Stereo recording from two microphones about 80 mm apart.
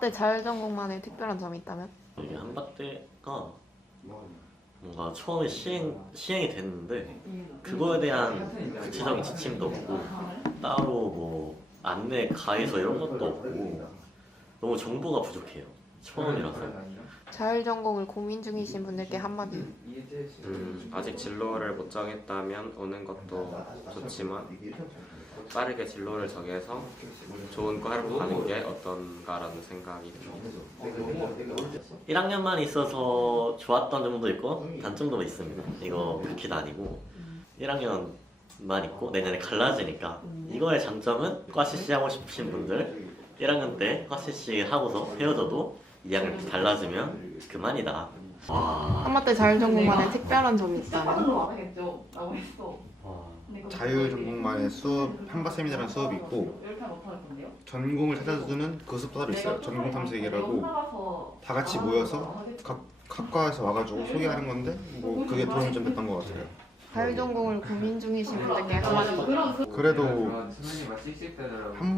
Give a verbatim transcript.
한밭대 자율전공만의 특별한 점이 있다면? 이게 한밭대가 뭔가 처음에 시행, 시행이 됐는데 그거에 대한 구체적인 지침도 없고 따로 뭐 안내 가이서 이런 것도 없고 너무 정보가 부족해요. 처음이라서. 자율전공을 고민 중이신 분들께 한마디. 음, 아직 진로를 못 정했다면 오는 것도 좋지만 빠르게 진로를 정해서 좋은 과로 가는 게 어떤가라는 생각이 듭니다. 일 학년만 있어서 좋았던 점도 있고 단점도 있습니다. 이거 그렇게도 아니고 일 학년만 있고 내년에 갈라지니까 이거의 장점은 과 씨씨 하고 싶으신 분들 일 학년 때 과 씨씨 하고서 헤어져도 이 학년 때 달라지면 그만이다. 한밭대 자율전공만의 특별한 점이 있다면? 자율전공만의 수업, 한밭 세미나라는 수업이 있고 전공을 찾아주는 그 수업 따로 있어요. 전공 탐색이라고 다 같이 모여서 각 학과에서 와가지고 소개하는 건데 뭐 그게 도움이 좀 됐던 것 같아요. 자율전공을 고민 중이신 분들께 한마디. 그래도 한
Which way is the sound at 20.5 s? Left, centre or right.
Centre.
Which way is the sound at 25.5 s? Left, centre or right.
Centre.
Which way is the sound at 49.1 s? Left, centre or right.
Right.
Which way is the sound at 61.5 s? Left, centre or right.
Centre.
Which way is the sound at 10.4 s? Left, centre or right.
Left.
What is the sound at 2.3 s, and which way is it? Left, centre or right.
Speech, centre.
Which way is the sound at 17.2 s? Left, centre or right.
Left.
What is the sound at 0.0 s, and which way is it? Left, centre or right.
A woman's voice, left.